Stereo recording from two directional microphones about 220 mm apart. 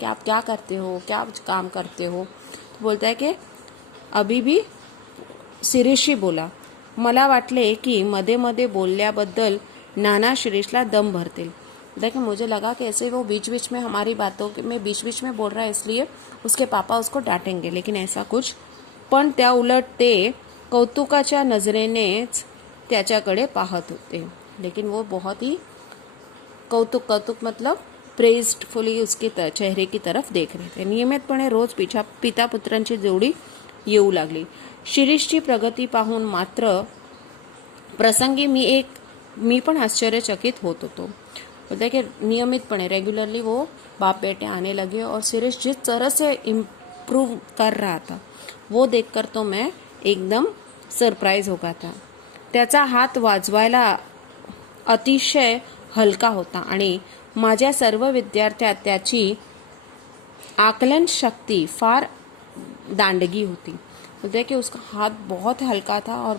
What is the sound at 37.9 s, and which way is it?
Speech, 25° left (ahead or behind).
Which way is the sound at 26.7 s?
15° left (ahead or behind).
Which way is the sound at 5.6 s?
25° left (ahead or behind).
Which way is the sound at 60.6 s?
25° left (ahead or behind).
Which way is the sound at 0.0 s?
20° left (ahead or behind).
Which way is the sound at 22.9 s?
25° left (ahead or behind).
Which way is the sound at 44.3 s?
20° left (ahead or behind).